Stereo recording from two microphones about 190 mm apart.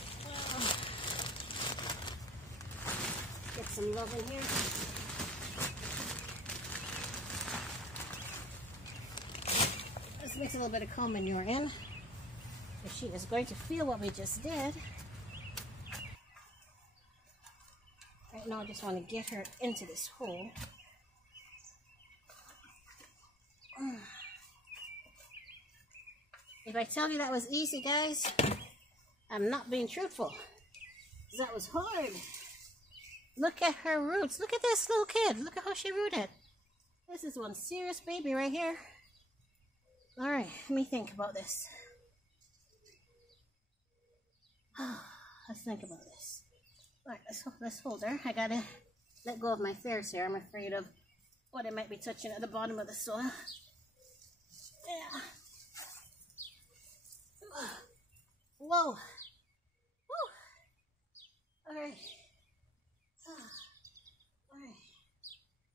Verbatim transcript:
Get some love in here. Let's mix a little bit of coal manure in. She is going to feel what we just did. Right now I just want to get her into this hole. If I tell you that was easy, guys, I'm not being truthful. That was hard. Look at her roots. Look at this little kid. Look at how she rooted. This is one serious baby right here. Alright, let me think about this. Let's think about this. Alright, let's, let's hold her. I gotta let go of my ferrets here. I'm afraid of what I might be touching at the bottom of the soil. Yeah. Whoa. Woo. Alright. Alright.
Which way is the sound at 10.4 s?
40° left (ahead or behind).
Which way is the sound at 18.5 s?
Centre (ahead or behind).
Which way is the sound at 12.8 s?
5° left (ahead or behind).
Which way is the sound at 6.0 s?
5° left (ahead or behind).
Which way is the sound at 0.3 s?
25° left (ahead or behind).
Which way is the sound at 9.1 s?
35° left (ahead or behind).